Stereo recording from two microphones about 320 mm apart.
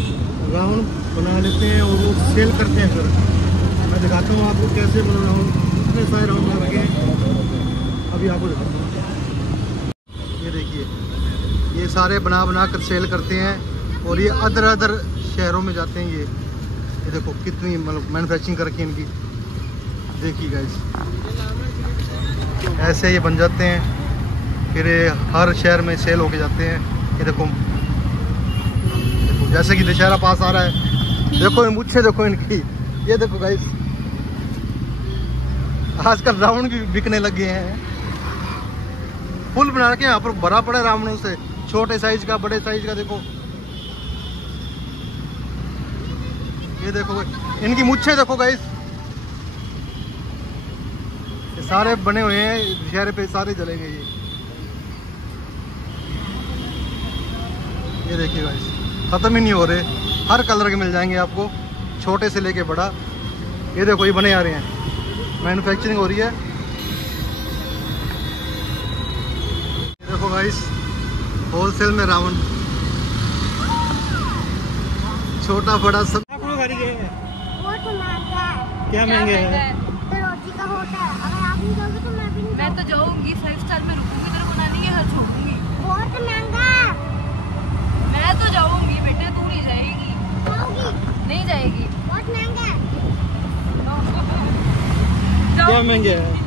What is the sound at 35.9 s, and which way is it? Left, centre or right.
Speech, centre.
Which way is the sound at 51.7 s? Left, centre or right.
Centre.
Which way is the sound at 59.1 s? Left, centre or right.
Centre.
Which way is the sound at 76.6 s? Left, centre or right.
Left.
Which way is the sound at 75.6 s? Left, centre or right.
Centre.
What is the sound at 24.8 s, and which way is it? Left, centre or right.
Speech, centre.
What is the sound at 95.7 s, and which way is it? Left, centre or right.
Speech, centre.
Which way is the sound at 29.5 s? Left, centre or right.
Centre.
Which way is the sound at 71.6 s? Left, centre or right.
Centre.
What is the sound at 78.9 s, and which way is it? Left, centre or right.
Speech, left.